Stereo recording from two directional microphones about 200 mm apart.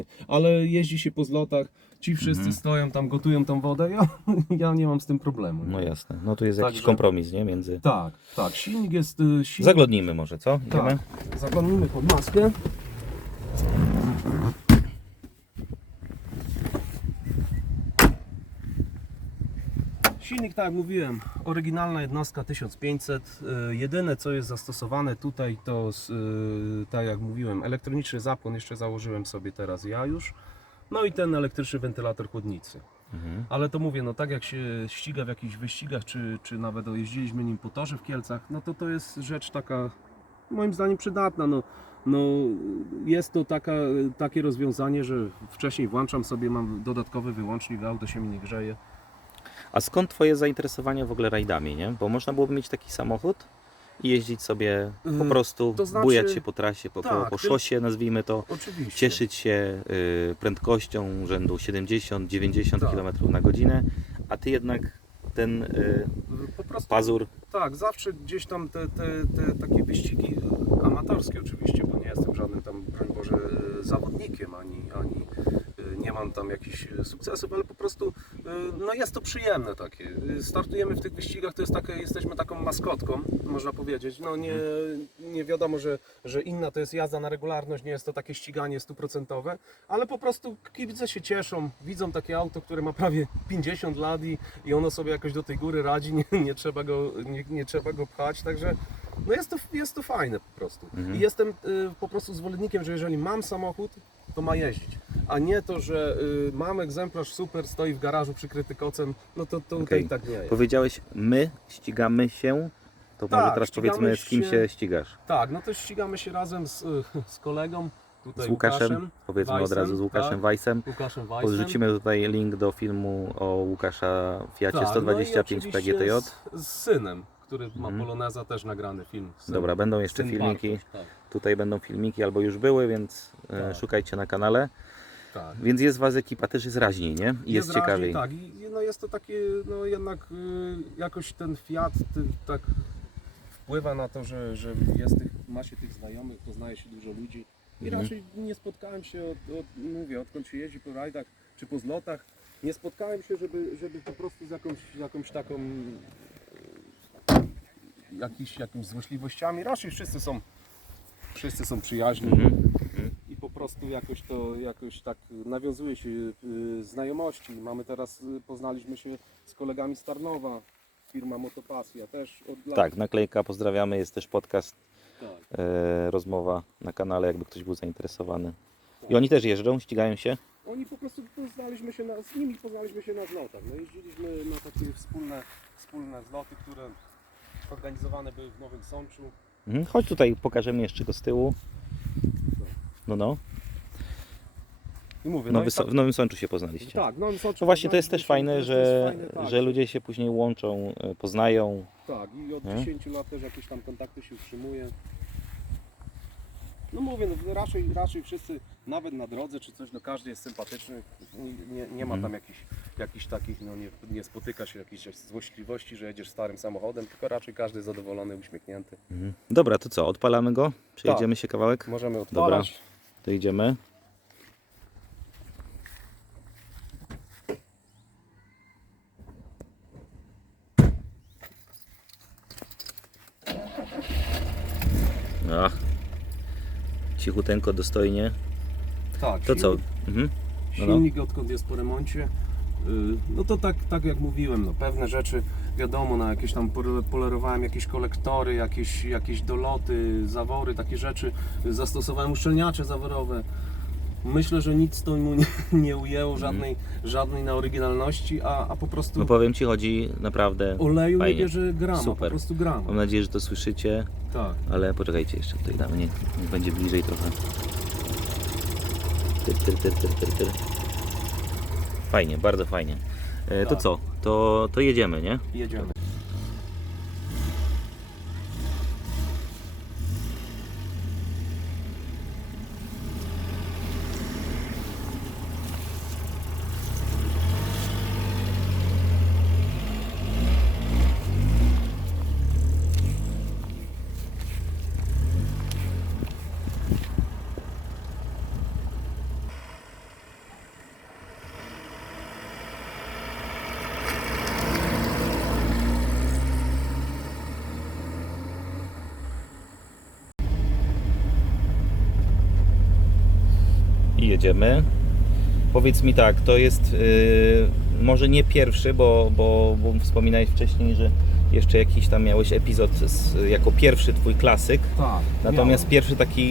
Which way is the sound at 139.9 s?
5° left (ahead or behind).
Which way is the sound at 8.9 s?
5° left (ahead or behind).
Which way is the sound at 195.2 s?
5° left (ahead or behind).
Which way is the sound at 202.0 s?
45° right (ahead or behind).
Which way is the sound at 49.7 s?
Centre (ahead or behind).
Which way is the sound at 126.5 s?
5° left (ahead or behind).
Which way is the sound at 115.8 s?
5° left (ahead or behind).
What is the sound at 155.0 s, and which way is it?
Speech, 20° right (ahead or behind).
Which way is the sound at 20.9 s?
10° left (ahead or behind).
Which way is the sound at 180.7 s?
55° right (ahead or behind).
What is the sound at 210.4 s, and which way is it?
Speech, 5° right (ahead or behind).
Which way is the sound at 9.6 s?
30° left (ahead or behind).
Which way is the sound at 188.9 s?
40° right (ahead or behind).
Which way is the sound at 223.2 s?
30° left (ahead or behind).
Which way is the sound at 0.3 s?
35° left (ahead or behind).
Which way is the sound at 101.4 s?
Centre (ahead or behind).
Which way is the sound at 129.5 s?
15° right (ahead or behind).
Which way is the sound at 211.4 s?
15° left (ahead or behind).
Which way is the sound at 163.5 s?
40° right (ahead or behind).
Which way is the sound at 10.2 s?
15° left (ahead or behind).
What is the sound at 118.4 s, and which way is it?
Speech, 10° right (ahead or behind).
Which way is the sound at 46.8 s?
10° left (ahead or behind).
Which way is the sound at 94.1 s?
10° left (ahead or behind).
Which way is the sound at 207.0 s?
35° right (ahead or behind).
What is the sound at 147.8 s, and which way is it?
Speech, 45° right (ahead or behind).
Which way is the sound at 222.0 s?
10° left (ahead or behind).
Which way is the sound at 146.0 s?
25° right (ahead or behind).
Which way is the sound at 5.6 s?
25° left (ahead or behind).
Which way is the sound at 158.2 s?
Centre (ahead or behind).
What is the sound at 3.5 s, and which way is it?
Speech, 15° left (ahead or behind).